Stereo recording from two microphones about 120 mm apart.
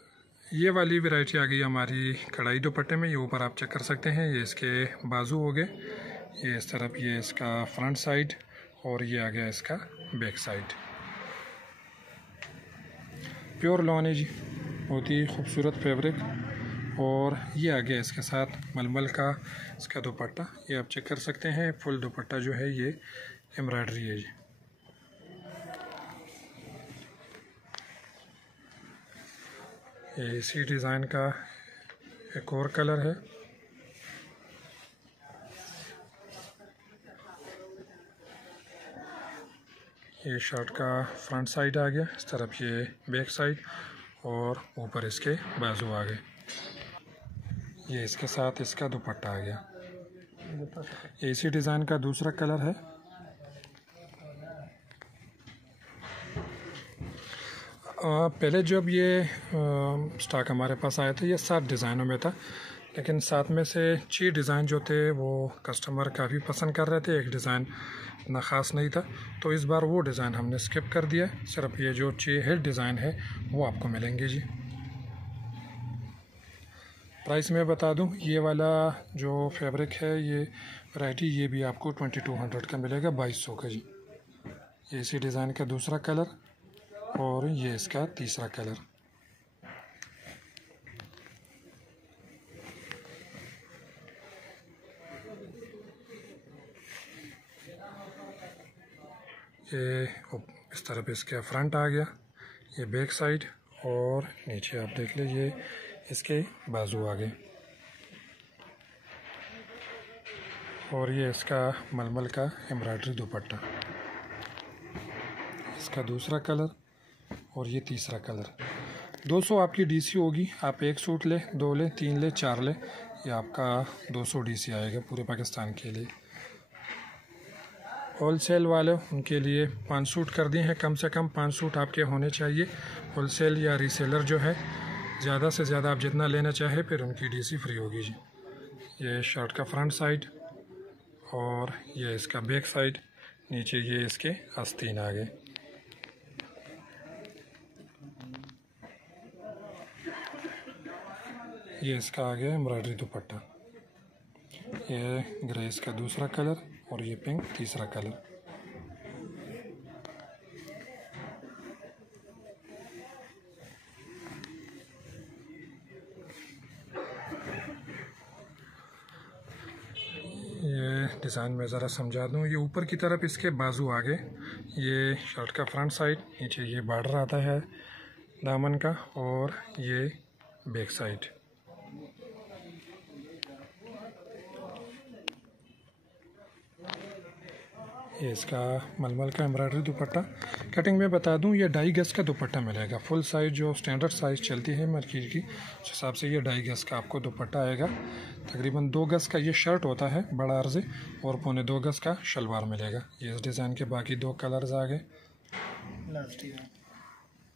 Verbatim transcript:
ये वाली वैरायटी आ गई हमारी कढ़ाई दुपट्टे में। ये ऊपर आप चेक कर सकते हैं, ये इसके बाजू हो गए, ये इस तरफ ये इसका फ्रंट साइड और ये आ गया इसका बैक साइड। प्योर लॉन है जी, बहुत ही खूबसूरत फैब्रिक। और ये आ गया इसके साथ मलमल का इसका दुपट्टा, ये आप चेक कर सकते हैं। फुल दुपट्टा जो है ये एम्ब्रॉयडरी है जी। ये इसी डिज़ाइन का एक और कलर है। ये शर्ट का फ्रंट साइड आ गया, इस तरफ ये बैक साइड और ऊपर इसके बाजू आ गए। ये इसके साथ इसका दुपट्टा आ गया। ये इसी डिज़ाइन का दूसरा कलर है। आ, पहले जब ये आ, स्टॉक हमारे पास आया था ये सात डिज़ाइनों में था, लेकिन सात में से छह डिज़ाइन जो थे वो कस्टमर काफ़ी पसंद कर रहे थे, एक डिज़ाइन इतना ख़ास नहीं था, तो इस बार वो डिज़ाइन हमने स्किप कर दिया। सिर्फ ये जो छह हेड डिज़ाइन है वो आपको मिलेंगे जी। प्राइस मैं बता दूं, ये वाला जो फैब्रिक है ये वैरायटी ये भी आपको ट्वेंटी टू हंड्रेड का मिलेगा, बाईस सौ का जी। ये इसी डिज़ाइन का दूसरा कलर और ये इसका तीसरा कलर। ये इस तरफ इसका फ्रंट आ गया, ये बैक साइड और नीचे आप देख लीजिए इसके बाजू आ गए। और ये इसका मलमल का एम्ब्रॉयडरी दुपट्टा, इसका दूसरा कलर और ये तीसरा कलर। दो सौ आपकी डीसी होगी, आप एक सूट ले, दो ले, तीन ले, चार ले, ये आपका दो सौ डीसी आएगा पूरे पाकिस्तान के लिए। होलसेल वाले उनके लिए पाँच सूट कर दिए हैं, कम से कम पाँच सूट आपके होने चाहिए। होलसेल या रीसेलर जो है ज़्यादा से ज़्यादा आप जितना लेना चाहे फिर उनकी डीसी फ्री होगी जी। ये शर्ट का फ्रंट साइड और ये इसका बैक साइड, नीचे ये इसके आस्तीन आ गए। ये इसका आ गया एम्ब्रॉयडरी दुपट्टा, ये ग्रे इसका दूसरा कलर और ये पिंक तीसरा कलर। ये डिज़ाइन में ज़रा समझा दूँ, ये ऊपर की तरफ इसके बाजू आ गए, ये शर्ट का फ्रंट साइड, नीचे ये बॉर्डर आता है दामन का और ये बैक साइड। ये इसका मलमल का एम्ब्रॉयडरी दुपट्टा। कटिंग में बता दूं, ये ढाई गज का दुपट्टा मिलेगा। फुल साइज़ जो स्टैंडर्ड साइज़ चलती है मार्केट की उस हिसाब से ये ढाई गज का आपको दुपट्टा आएगा। तकरीबन दो गज का ये शर्ट होता है बड़ा अर्ज़े और पौने दो गज का शलवार मिलेगा। ये इस डिज़ाइन के बाकी दो कलर्स आ गए।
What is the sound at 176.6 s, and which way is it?
Speech, 15° right (ahead or behind).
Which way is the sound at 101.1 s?
Centre (ahead or behind).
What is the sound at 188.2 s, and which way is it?
Speech, 5° right (ahead or behind).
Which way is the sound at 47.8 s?
10° left (ahead or behind).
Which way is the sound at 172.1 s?
Centre (ahead or behind).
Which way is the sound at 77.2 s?
Centre (ahead or behind).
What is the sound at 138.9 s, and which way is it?
Speech, 10° right (ahead or behind).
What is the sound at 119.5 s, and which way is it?
Speech, 5° right (ahead or behind).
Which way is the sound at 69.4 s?
Centre (ahead or behind).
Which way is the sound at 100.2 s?
Centre (ahead or behind).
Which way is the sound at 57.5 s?
5° left (ahead or behind).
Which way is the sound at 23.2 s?
10° left (ahead or behind).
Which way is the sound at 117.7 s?
Centre (ahead or behind).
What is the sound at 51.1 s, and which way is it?
Speech, 10° left (ahead or behind).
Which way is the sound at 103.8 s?
20° right (ahead or behind).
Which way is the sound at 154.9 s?
5° right (ahead or behind).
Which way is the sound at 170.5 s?
5° right (ahead or behind).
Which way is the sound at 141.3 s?
5° right (ahead or behind).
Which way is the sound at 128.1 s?
10° right (ahead or behind).